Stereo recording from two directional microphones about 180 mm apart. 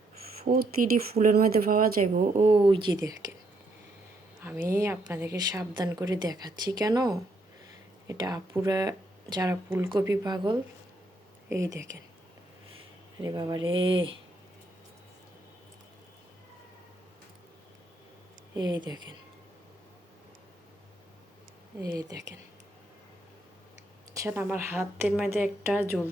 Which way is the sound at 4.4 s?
15° right (ahead or behind).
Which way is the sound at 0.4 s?
55° right (ahead or behind).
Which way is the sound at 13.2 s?
20° right (ahead or behind).